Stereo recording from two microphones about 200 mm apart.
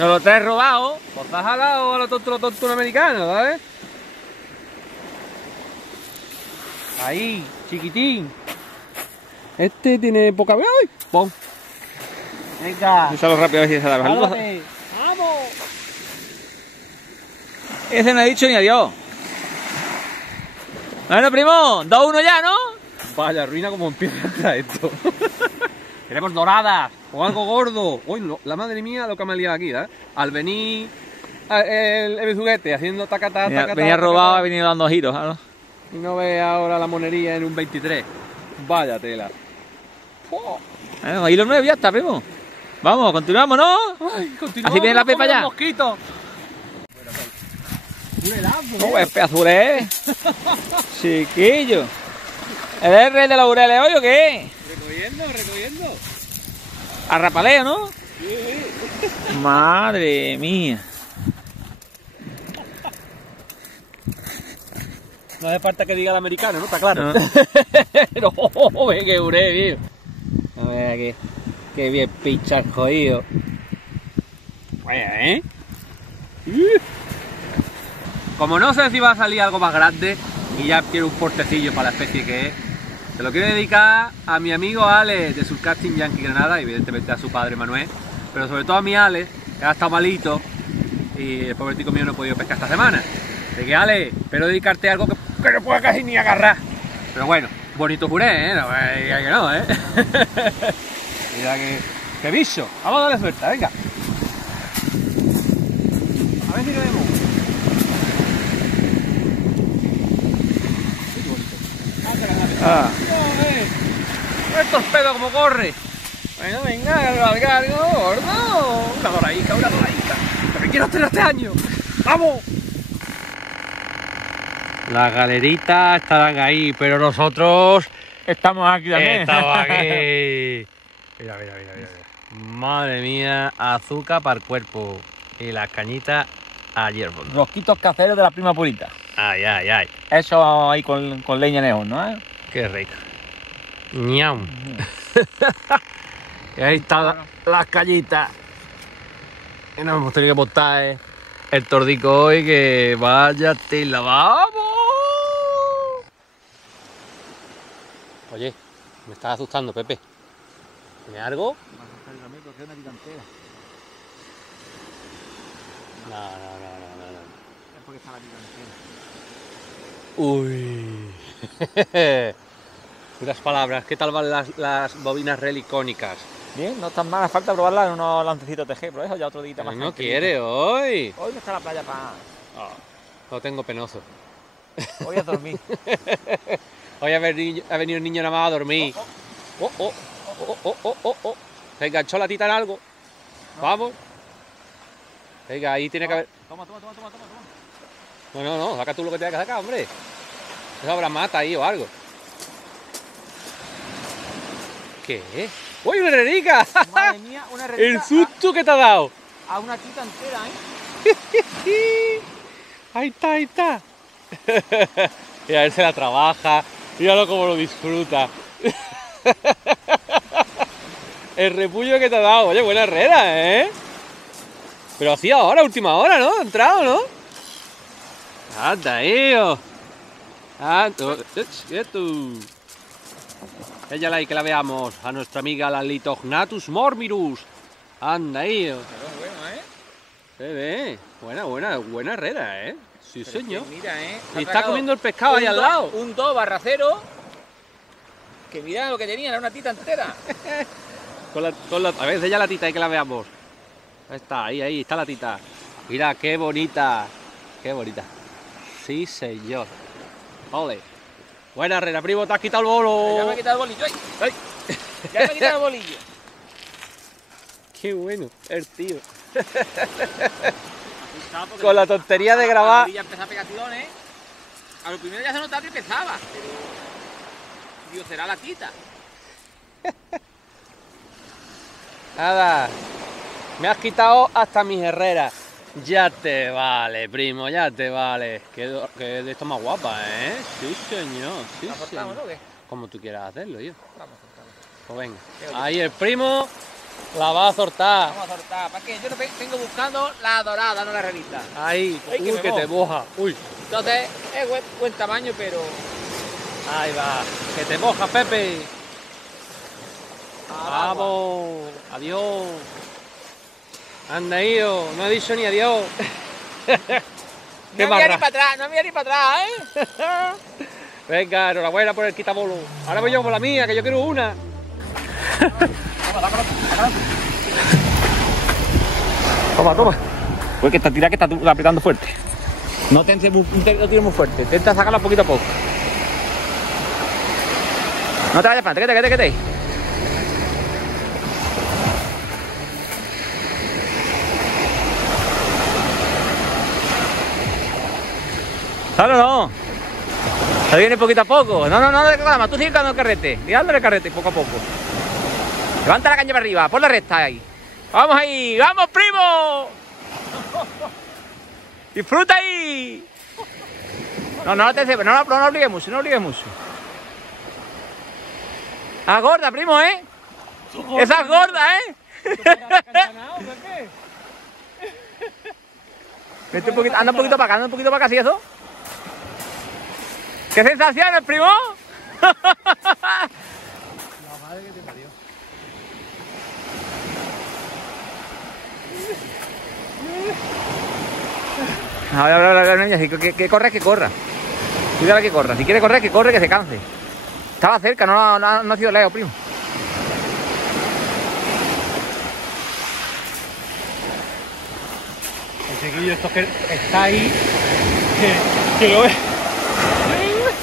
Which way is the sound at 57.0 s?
Centre (ahead or behind).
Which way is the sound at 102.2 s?
5° left (ahead or behind).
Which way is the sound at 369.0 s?
10° right (ahead or behind).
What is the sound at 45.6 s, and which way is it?
Speech, 5° left (ahead or behind).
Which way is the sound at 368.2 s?
45° right (ahead or behind).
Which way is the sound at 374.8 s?
Centre (ahead or behind).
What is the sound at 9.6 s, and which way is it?
Speech, 40° left (ahead or behind).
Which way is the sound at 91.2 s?
5° right (ahead or behind).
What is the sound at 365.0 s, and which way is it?
Speech, 5° right (ahead or behind).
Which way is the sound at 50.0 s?
55° right (ahead or behind).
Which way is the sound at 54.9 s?
55° right (ahead or behind).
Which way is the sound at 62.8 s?
45° right (ahead or behind).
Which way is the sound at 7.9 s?
20° left (ahead or behind).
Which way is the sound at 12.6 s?
10° left (ahead or behind).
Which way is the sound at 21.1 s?
Centre (ahead or behind).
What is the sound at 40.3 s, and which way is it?
Speech, centre (ahead or behind).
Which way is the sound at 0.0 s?
Centre (ahead or behind).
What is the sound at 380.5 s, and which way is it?
Speech, 10° right (ahead or behind).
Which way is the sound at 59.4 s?
15° right (ahead or behind).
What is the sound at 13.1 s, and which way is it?
Speech, centre (ahead or behind).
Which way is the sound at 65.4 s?
40° right (ahead or behind).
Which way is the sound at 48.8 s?
5° left (ahead or behind).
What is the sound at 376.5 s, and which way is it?
Speech, 15° right (ahead or behind).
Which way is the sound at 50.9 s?
5° left (ahead or behind).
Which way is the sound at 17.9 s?
Centre (ahead or behind).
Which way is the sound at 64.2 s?
55° right (ahead or behind).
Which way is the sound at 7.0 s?
Centre (ahead or behind).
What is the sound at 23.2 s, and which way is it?
Speech, 5° right (ahead or behind).